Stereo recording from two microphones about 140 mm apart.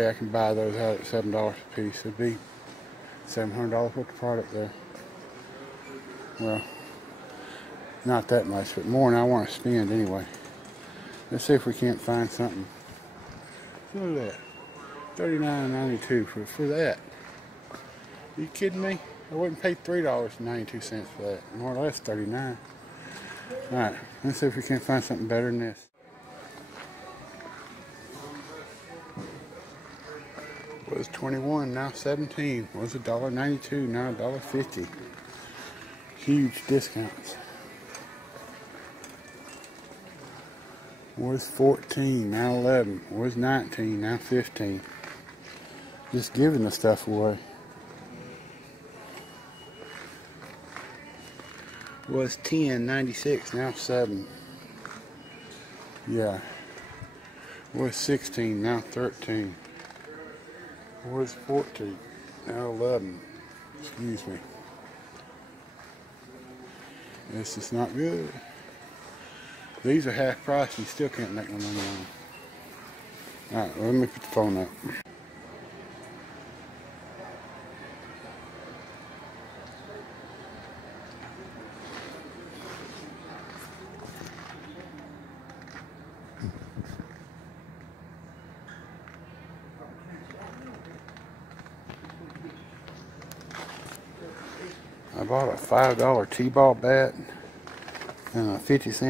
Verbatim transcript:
I can buy those out at seven dollars a piece. It'd be seven hundred dollars worth of product there. Well, not that much, but more than I want to spend anyway. Let's see if we can't find something. Look at that. thirty-nine ninety-two for, for that. Are you kidding me? I wouldn't pay three dollars and ninety-two cents for that. More or less thirty-nine. Alright, let's see if we can't find something better than this. Was twenty-one, now seventeen. Was a dollar ninety-two, now a dollar fifty. Huge discounts. Was fourteen, now eleven. Was nineteen, now fifteen. Just giving the stuff away. Was ten ninety-six, now seven. Yeah. Was sixteen, now thirteen. Was fourteen, now eleven. Excuse me. This is not good. These are half price and you still can't make no money on them. Alright, well, let me put the phone up. I bought a five dollar T-ball bat and a fifty cent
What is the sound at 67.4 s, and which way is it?
Speech, centre (ahead or behind).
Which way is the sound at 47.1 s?
40° left (ahead or behind).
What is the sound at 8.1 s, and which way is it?
Speech, 15° left (ahead or behind).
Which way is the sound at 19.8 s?
5° left (ahead or behind).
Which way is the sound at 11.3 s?
10° left (ahead or behind).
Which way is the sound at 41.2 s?
20° left (ahead or behind).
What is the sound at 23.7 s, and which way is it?
Speech, 10° left (ahead or behind).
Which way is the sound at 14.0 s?
5° left (ahead or behind).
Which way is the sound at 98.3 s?
15° left (ahead or behind).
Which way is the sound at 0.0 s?
5° left (ahead or behind).